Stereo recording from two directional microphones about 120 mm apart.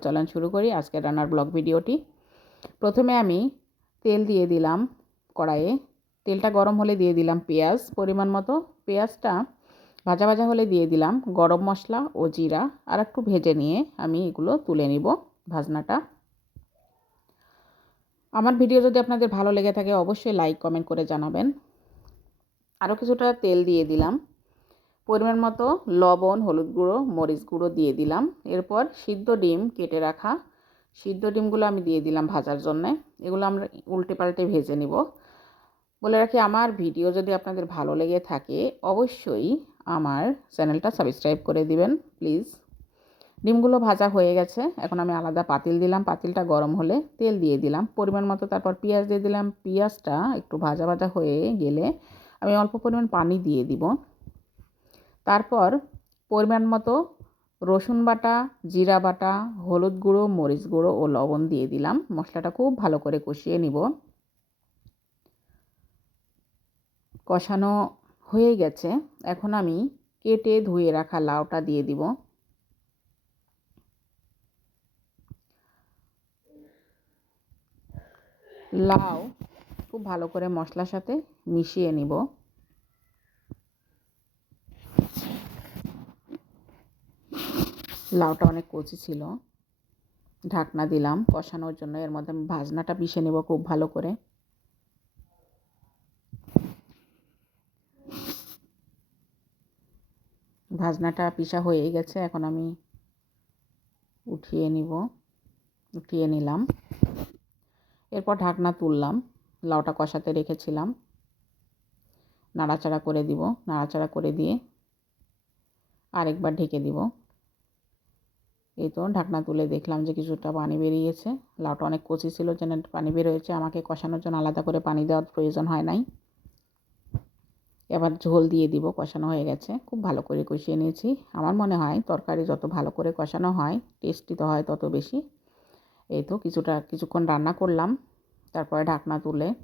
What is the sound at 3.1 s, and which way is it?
A woman's voice, 45° left (ahead or behind).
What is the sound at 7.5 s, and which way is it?
Speech, 60° left (ahead or behind).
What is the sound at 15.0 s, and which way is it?
A woman's voice, 30° left (ahead or behind).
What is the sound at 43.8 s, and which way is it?
A woman's voice, 40° left (ahead or behind).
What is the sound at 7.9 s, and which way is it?
A woman's voice, 30° left (ahead or behind).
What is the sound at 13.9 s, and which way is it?
A woman's voice, 40° left (ahead or behind).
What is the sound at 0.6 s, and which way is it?
A woman's voice, 50° left (ahead or behind).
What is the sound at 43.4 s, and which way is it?
A woman's voice, 30° left (ahead or behind).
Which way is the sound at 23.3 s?
50° left (ahead or behind).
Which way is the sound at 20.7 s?
45° left (ahead or behind).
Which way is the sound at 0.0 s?
40° left (ahead or behind).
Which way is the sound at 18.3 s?
35° left (ahead or behind).